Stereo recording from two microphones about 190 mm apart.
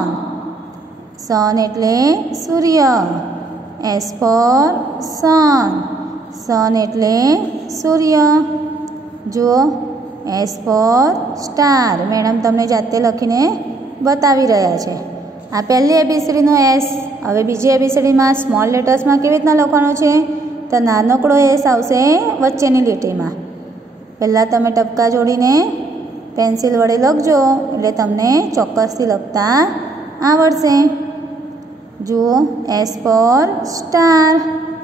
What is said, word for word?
sun એટલે સૂર્ય. S for sun. sun એટલે સૂર્ય. જુઓ S for star. મેડમ તમને જાતે લખીને બતાવી રહ્યા છે. આ પહેલી એબીસીડીનો S. હવે બીજી એબીસીડીમાં સ્મોલ લેટર્સમાં કેવી રીતના લખવાનો છે? તો નાનકડો S આવશે વચ્ચેની લીટીમાં. પહેલાં તમે ટપકા જોડીને પેન્સિલ વડે લખજો એટલે તમને ચોક્કસથી લખતા આવડશે. જુઓ S for star.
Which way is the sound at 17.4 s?
15° right (ahead or behind).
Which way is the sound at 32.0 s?
20° right (ahead or behind).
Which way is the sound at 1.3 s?
20° right (ahead or behind).